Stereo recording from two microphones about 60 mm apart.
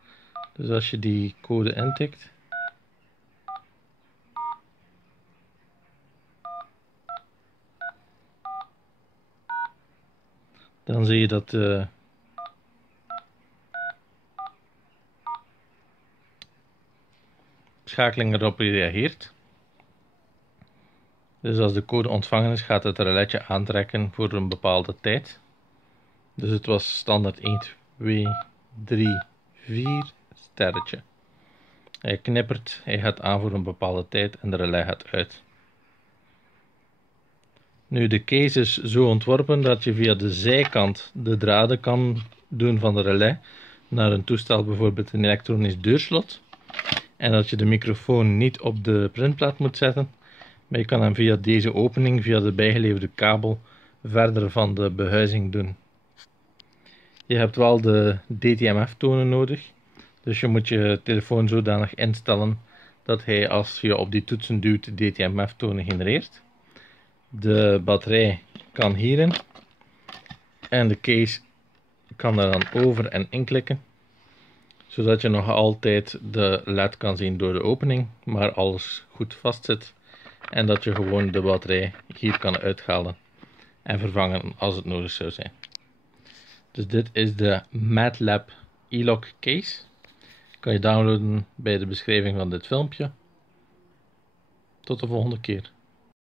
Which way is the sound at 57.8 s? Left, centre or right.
Left.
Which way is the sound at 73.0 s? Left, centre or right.
Left.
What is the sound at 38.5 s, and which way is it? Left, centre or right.
Speech, left.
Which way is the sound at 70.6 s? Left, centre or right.
Left.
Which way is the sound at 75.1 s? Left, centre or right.
Centre.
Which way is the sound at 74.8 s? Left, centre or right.
Centre.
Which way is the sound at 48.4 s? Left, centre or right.
Left.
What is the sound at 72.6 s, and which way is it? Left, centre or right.
Speech, centre.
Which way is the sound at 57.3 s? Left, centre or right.
Left.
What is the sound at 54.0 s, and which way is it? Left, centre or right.
Speech, left.